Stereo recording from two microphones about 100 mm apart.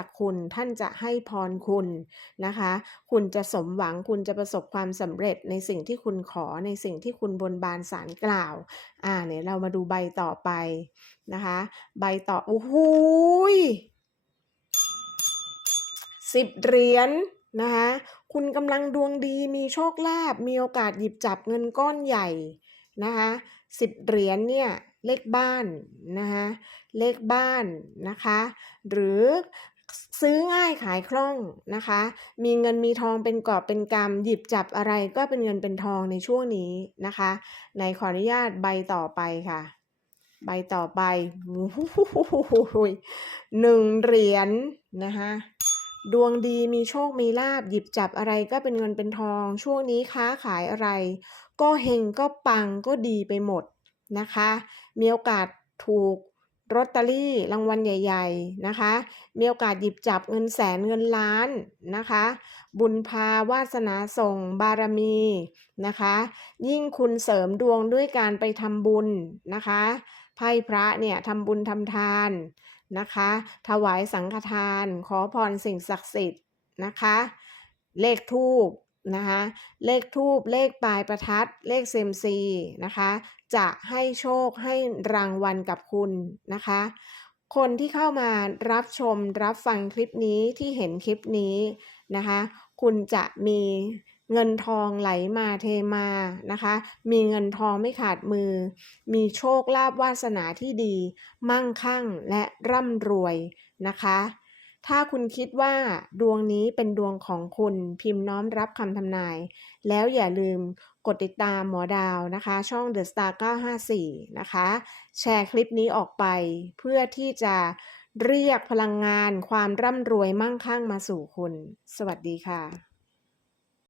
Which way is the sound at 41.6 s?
35° left (ahead or behind).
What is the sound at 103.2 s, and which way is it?
A woman's voice, 40° left (ahead or behind).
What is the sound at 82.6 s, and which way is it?
A woman's voice, 45° left (ahead or behind).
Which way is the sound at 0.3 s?
40° left (ahead or behind).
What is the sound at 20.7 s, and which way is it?
A woman's voice, 40° left (ahead or behind).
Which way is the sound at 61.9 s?
40° left (ahead or behind).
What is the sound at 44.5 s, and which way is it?
Speech, 20° left (ahead or behind).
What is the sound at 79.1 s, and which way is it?
Speech, 45° left (ahead or behind).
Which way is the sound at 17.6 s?
40° left (ahead or behind).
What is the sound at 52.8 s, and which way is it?
Speech, 35° left (ahead or behind).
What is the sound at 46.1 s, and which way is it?
A woman's voice, 40° left (ahead or behind).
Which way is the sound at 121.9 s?
45° left (ahead or behind).